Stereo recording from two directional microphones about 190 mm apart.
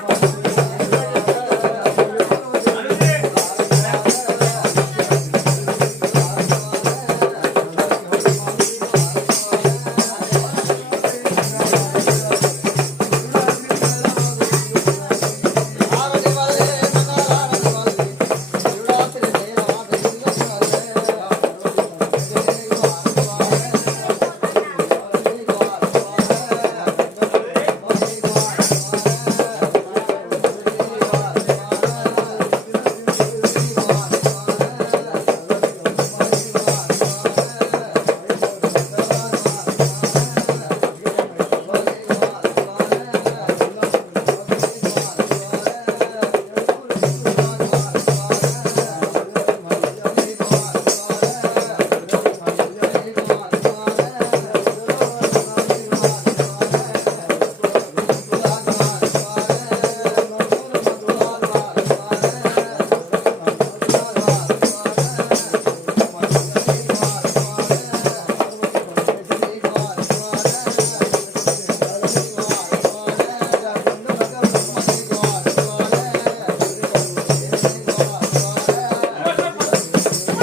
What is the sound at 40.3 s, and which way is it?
Music, 10° right (ahead or behind).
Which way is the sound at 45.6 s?
20° right (ahead or behind).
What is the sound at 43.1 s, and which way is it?
Music, 15° right (ahead or behind).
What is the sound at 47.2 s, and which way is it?
Music, 15° right (ahead or behind).